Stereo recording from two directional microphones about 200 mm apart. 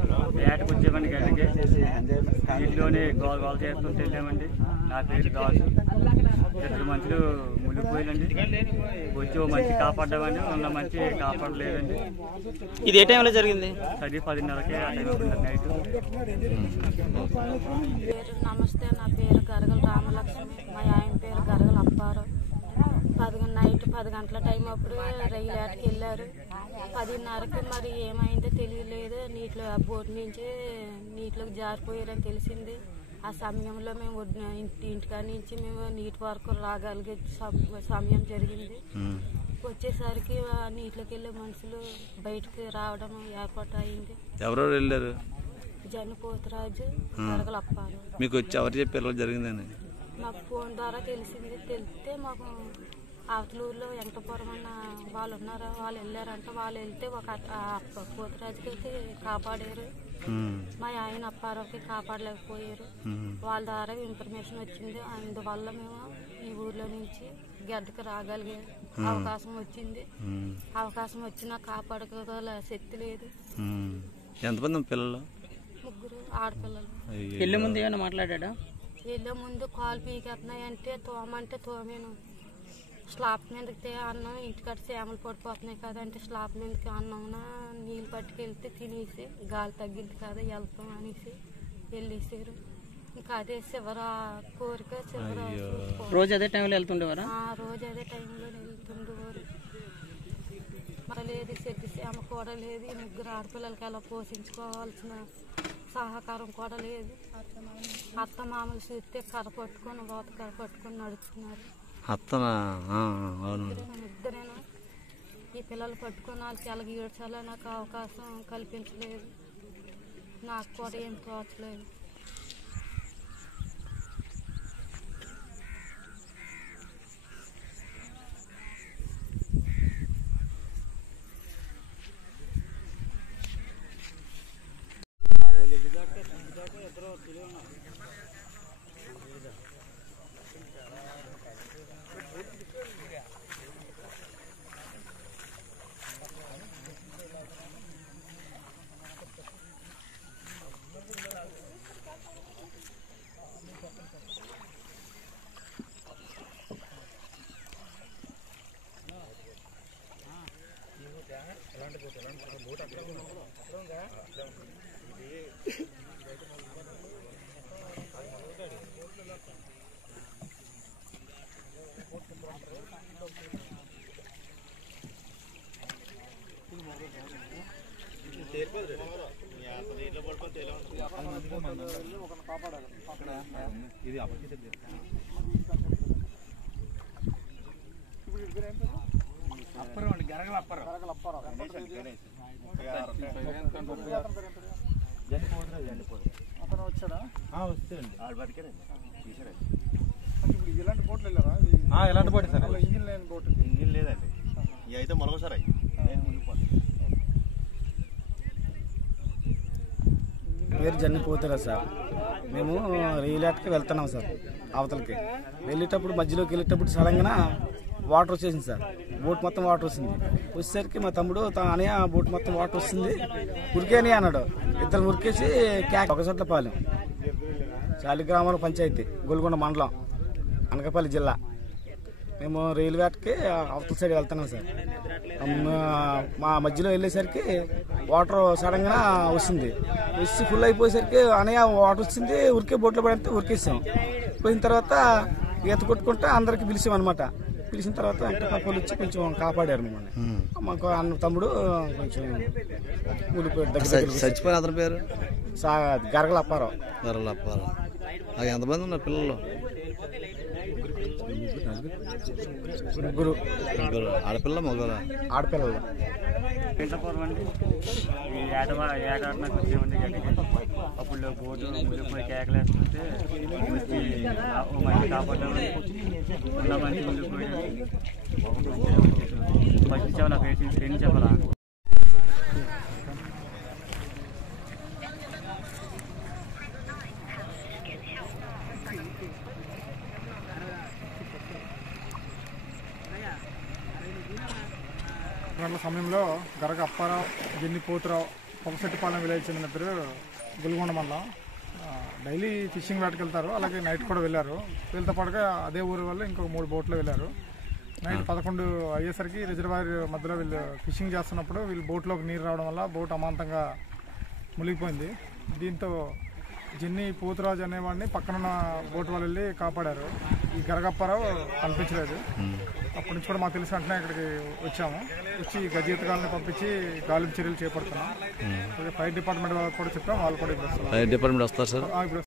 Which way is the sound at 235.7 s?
Centre (ahead or behind).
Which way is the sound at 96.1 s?
45° left (ahead or behind).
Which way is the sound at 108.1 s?
10° right (ahead or behind).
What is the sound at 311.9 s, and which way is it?
Speech, 5° right (ahead or behind).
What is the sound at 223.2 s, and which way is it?
Speech, 35° left (ahead or behind).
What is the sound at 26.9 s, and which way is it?
Speech, 10° right (ahead or behind).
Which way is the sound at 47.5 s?
10° right (ahead or behind).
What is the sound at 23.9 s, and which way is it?
Speech, 10° right (ahead or behind).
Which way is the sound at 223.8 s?
Centre (ahead or behind).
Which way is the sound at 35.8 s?
5° right (ahead or behind).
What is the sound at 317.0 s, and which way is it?
Speech, 5° right (ahead or behind).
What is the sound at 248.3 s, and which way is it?
A man's voice, 30° left (ahead or behind).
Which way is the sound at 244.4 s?
Centre (ahead or behind).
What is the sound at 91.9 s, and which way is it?
Speech, 5° right (ahead or behind).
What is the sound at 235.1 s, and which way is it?
A man's voice, 35° left (ahead or behind).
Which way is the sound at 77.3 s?
45° left (ahead or behind).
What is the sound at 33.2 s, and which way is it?
Speech, 10° right (ahead or behind).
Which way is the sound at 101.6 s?
5° right (ahead or behind).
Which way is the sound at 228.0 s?
5° right (ahead or behind).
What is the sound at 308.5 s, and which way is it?
Speech, 10° right (ahead or behind).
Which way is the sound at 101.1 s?
10° right (ahead or behind).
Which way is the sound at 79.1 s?
5° right (ahead or behind).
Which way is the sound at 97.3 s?
5° right (ahead or behind).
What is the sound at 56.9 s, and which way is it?
Speech, 10° right (ahead or behind).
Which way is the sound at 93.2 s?
5° right (ahead or behind).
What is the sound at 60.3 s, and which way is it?
Speech, 5° right (ahead or behind).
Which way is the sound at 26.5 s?
15° left (ahead or behind).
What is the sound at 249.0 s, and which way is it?
A man's voice, centre (ahead or behind).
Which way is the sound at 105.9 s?
10° right (ahead or behind).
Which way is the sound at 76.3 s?
5° right (ahead or behind).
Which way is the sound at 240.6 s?
Centre (ahead or behind).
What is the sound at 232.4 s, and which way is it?
Speech, 5° right (ahead or behind).